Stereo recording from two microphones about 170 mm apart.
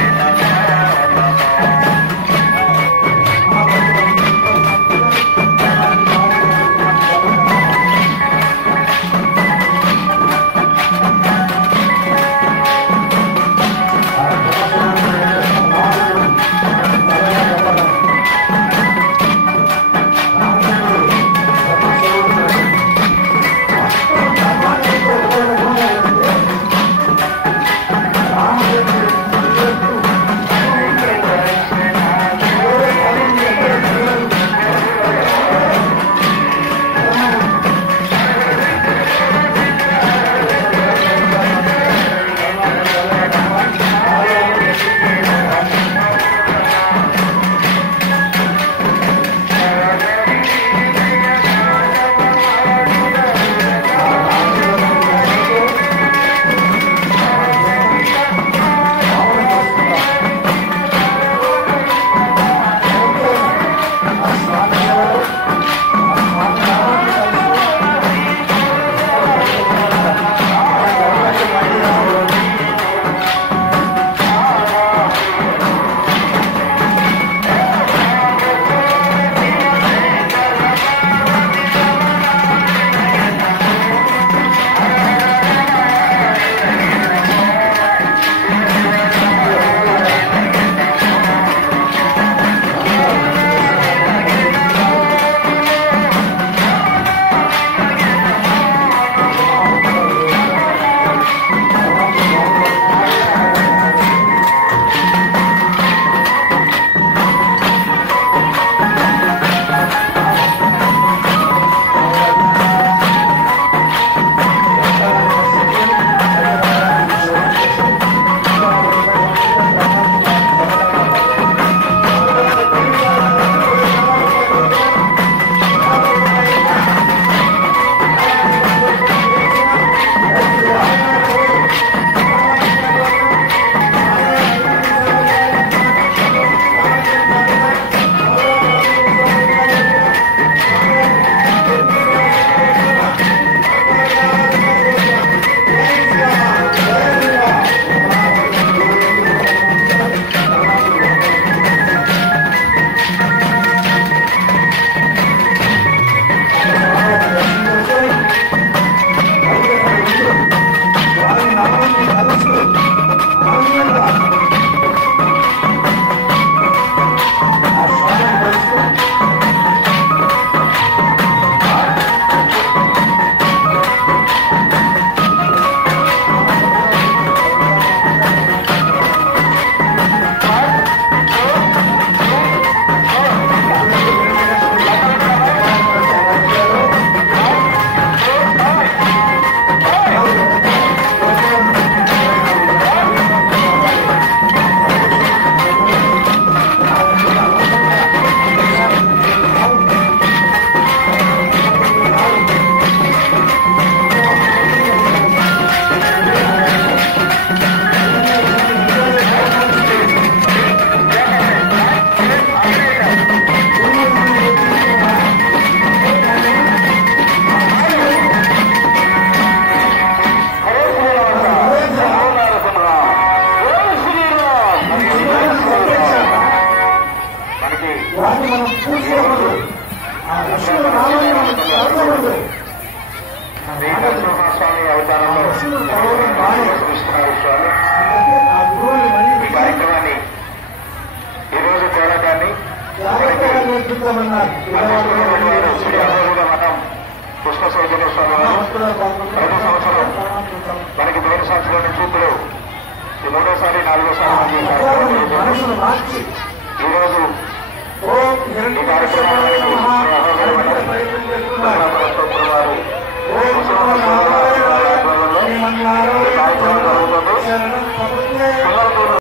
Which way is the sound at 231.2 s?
40° left (ahead or behind).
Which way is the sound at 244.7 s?
50° left (ahead or behind).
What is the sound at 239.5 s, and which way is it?
Music, 55° left (ahead or behind).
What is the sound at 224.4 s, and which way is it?
Chatter, 40° left (ahead or behind).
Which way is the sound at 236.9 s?
55° left (ahead or behind).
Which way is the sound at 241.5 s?
60° left (ahead or behind).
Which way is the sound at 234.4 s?
50° left (ahead or behind).